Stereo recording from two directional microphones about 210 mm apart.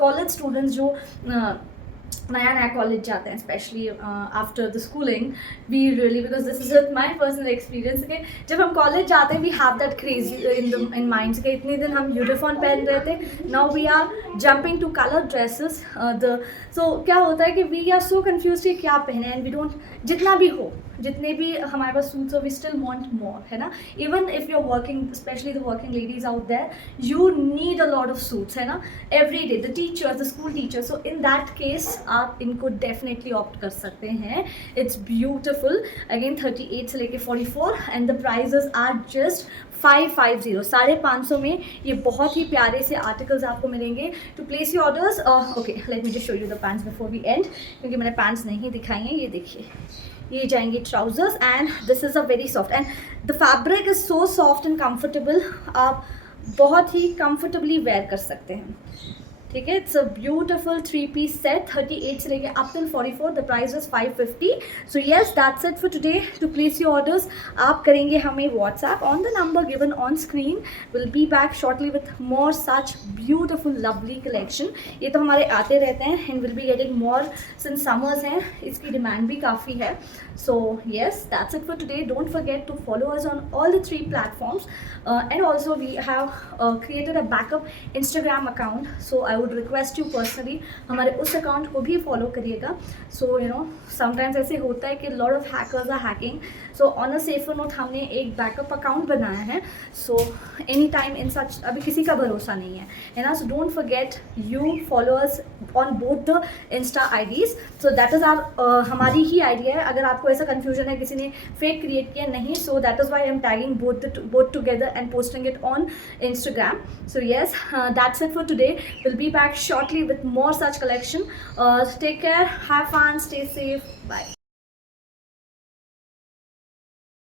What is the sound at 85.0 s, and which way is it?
A woman's voice, 15° right (ahead or behind).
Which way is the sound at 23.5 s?
15° right (ahead or behind).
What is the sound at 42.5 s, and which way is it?
A woman's voice, 20° right (ahead or behind).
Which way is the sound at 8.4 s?
15° right (ahead or behind).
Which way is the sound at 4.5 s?
15° right (ahead or behind).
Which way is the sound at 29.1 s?
15° right (ahead or behind).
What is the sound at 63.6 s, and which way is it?
A woman's voice, 15° right (ahead or behind).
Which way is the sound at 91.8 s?
15° right (ahead or behind).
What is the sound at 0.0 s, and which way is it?
A woman's voice, 15° right (ahead or behind).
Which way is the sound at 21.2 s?
15° right (ahead or behind).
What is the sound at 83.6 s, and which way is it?
A woman's voice, 15° right (ahead or behind).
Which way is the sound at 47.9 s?
15° right (ahead or behind).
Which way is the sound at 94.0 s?
15° right (ahead or behind).